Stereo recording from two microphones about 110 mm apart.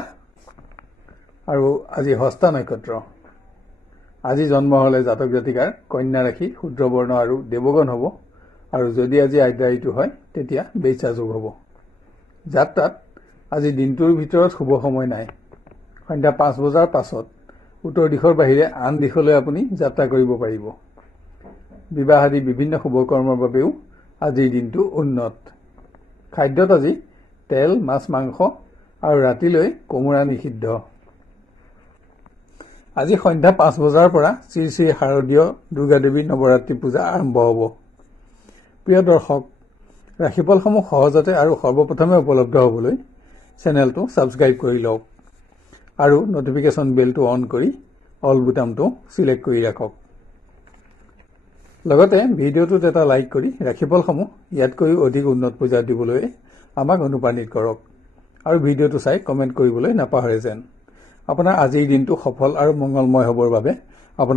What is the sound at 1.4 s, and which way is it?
A man's voice, 30° left (ahead or behind).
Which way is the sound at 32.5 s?
40° left (ahead or behind).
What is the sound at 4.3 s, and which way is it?
A man's voice, 30° left (ahead or behind).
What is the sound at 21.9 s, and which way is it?
A man's voice, 30° left (ahead or behind).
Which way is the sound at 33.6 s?
25° left (ahead or behind).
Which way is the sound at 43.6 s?
35° left (ahead or behind).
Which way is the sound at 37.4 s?
25° left (ahead or behind).